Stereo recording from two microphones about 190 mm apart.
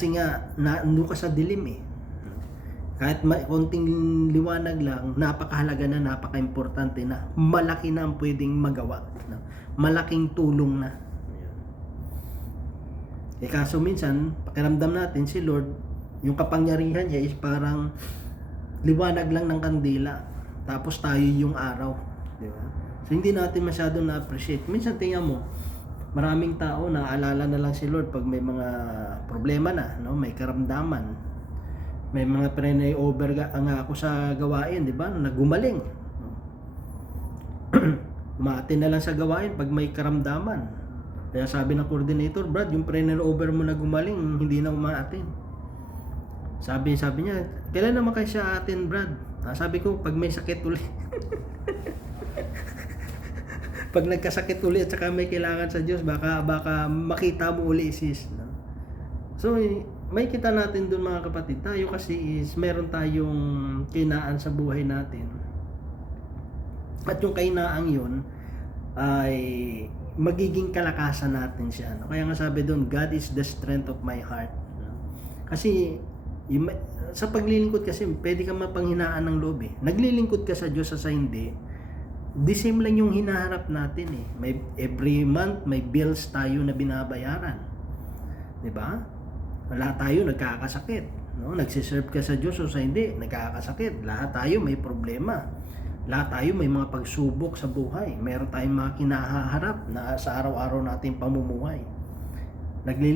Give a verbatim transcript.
Kasi nga, naano ka sa dilim eh. Kahit may konting liwanag lang, napakahalaga na, napaka-importante na, malaki na ang pwedeng magawa. No? Malaking tulong na. Eh kaso minsan, pakiramdam natin si Lord, yung kapangyarihan niya is parang liwanag lang ng kandila, tapos tayo yung araw. Di ba? So hindi natin masyado na-appreciate. Minsan tingnan mo, maraming tao naaalala na lang si Lord pag may mga problema na, no? May karamdaman. May mga pre-over nga ako sa gawain, di ba? Nagumaling. Umaatin na lang sa gawain pag may karamdaman. Kaya sabi ng coordinator, Brad, yung pre-over mo na gumaling, hindi na umaatin. Sabi, sabi niya, kailan naman kayo siya atin, Brad? Ah, sabi ko, pag may sakit ulit. Pag nagkasakit ulit at saka may kailangan sa Diyos, baka, baka makita mo uli, sis. So, may kita natin dun mga kapatid, tayo kasi is meron tayong kinaan sa buhay natin. At yung kinaang yun ay magiging kalakasan natin siya. No? Kaya nga sabi dun, God is the strength of my heart. No? Kasi yung, sa paglilingkod kasi pwede kang mapanghinaan ng loob eh. Naglilingkod ka sa Diyos sa hindi, the same lang yung hinaharap natin eh. May, every month may bills tayo na binabayaran. Diba? Lahat tayo nagkakasakit, no? Nagsiserve ka sa Diyos o sa hindi, nagkakasakit. Lahat tayo may problema. Lahat tayo may mga pagsubok sa buhay. Meron tayong mga kinahaharap na sa araw-araw nating pamumuhay. Naglilingkod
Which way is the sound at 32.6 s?
10° right (ahead or behind).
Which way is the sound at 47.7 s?
15° right (ahead or behind).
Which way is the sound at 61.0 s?
Centre (ahead or behind).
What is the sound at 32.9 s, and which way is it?
Speech, centre (ahead or behind).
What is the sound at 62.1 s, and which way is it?
Speech, 10° right (ahead or behind).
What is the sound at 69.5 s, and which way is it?
A man's voice, 40° left (ahead or behind).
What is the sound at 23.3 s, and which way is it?
Speech, 10° right (ahead or behind).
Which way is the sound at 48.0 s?
5° left (ahead or behind).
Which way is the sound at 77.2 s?
5° right (ahead or behind).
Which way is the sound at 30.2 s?
45° left (ahead or behind).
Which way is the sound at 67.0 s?
15° right (ahead or behind).